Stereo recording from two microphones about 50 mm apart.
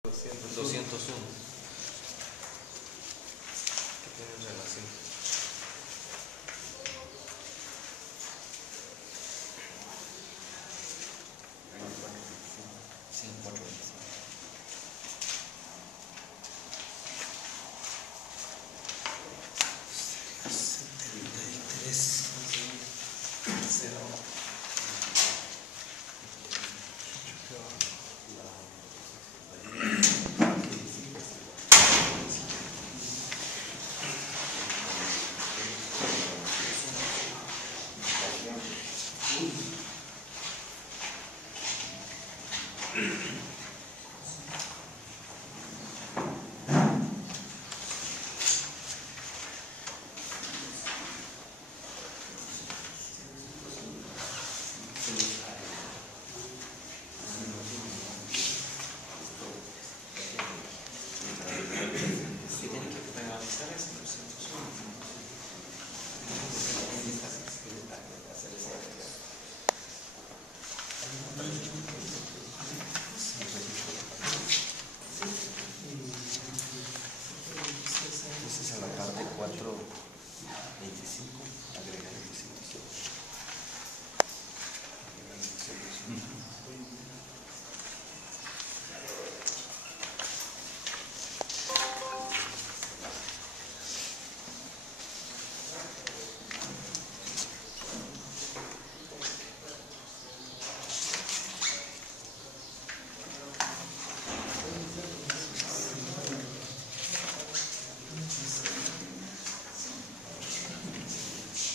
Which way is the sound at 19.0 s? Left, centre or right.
Centre.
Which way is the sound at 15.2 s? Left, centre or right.
Centre.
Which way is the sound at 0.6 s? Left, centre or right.
Right.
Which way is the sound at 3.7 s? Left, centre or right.
Right.